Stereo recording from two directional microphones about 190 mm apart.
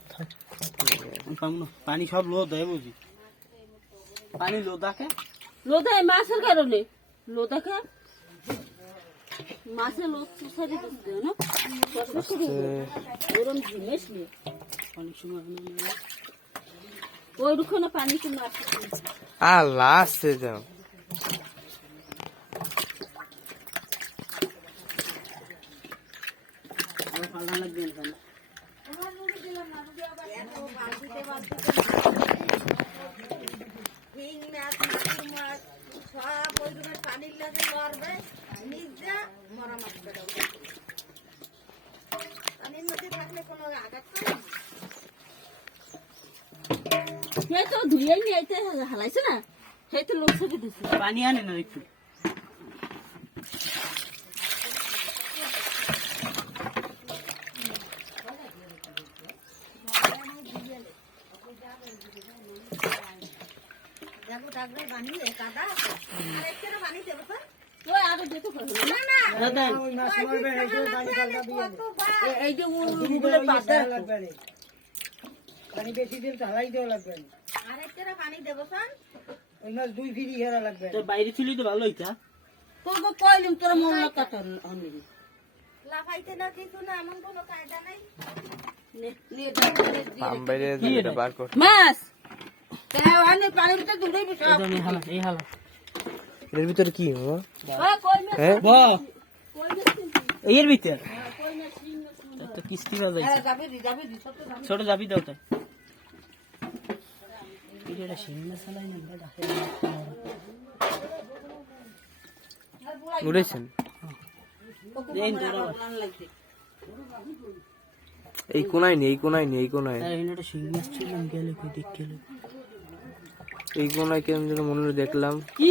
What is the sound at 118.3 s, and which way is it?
Speech, 10° left (ahead or behind).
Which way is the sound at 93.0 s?
70° left (ahead or behind).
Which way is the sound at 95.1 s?
Centre (ahead or behind).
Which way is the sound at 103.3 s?
45° left (ahead or behind).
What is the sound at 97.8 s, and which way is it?
Speech, 10° right (ahead or behind).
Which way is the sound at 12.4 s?
10° right (ahead or behind).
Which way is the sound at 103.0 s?
25° left (ahead or behind).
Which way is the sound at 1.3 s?
15° left (ahead or behind).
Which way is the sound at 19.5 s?
Centre (ahead or behind).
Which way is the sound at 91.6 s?
20° left (ahead or behind).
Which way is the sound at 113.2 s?
5° left (ahead or behind).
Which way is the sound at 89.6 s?
20° left (ahead or behind).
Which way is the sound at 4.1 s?
15° left (ahead or behind).